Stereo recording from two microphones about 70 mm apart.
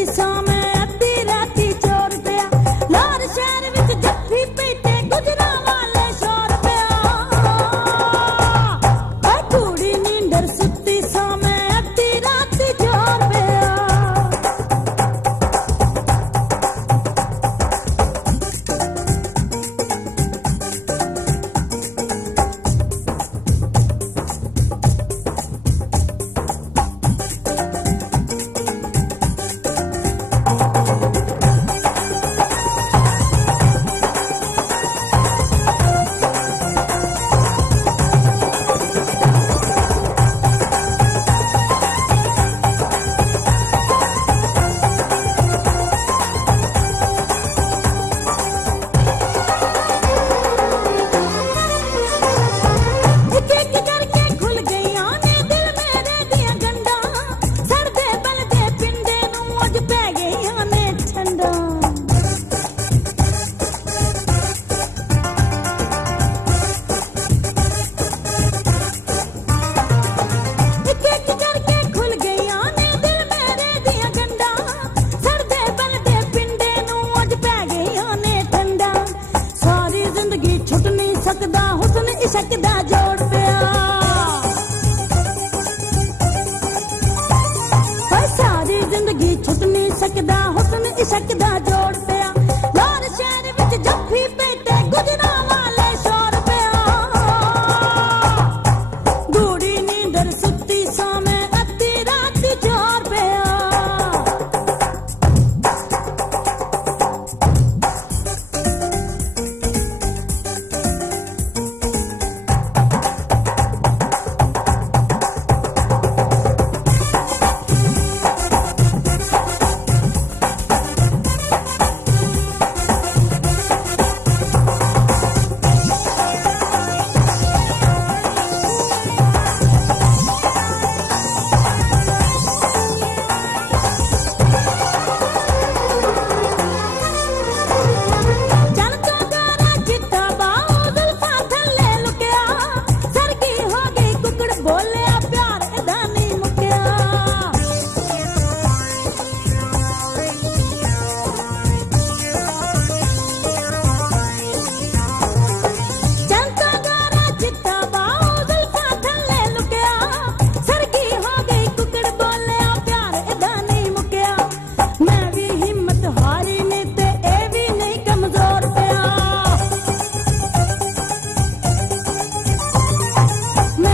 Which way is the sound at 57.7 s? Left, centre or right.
Left.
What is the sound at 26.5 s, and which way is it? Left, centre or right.
Music, left.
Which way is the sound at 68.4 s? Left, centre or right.
Left.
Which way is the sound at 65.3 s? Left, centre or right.
Left.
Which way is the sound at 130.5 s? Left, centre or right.
Left.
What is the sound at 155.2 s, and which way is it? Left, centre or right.
Music, left.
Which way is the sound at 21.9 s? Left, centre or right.
Left.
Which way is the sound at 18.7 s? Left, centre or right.
Left.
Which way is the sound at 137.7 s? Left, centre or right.
Left.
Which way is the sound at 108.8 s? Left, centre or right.
Left.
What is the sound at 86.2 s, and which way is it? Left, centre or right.
Music, left.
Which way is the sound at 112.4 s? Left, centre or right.
Left.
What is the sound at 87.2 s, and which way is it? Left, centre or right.
Music, left.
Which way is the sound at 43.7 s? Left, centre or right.
Left.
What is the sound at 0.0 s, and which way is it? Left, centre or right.
Music of bollywood, left.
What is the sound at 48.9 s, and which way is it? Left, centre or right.
Music, left.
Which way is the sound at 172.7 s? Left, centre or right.
Left.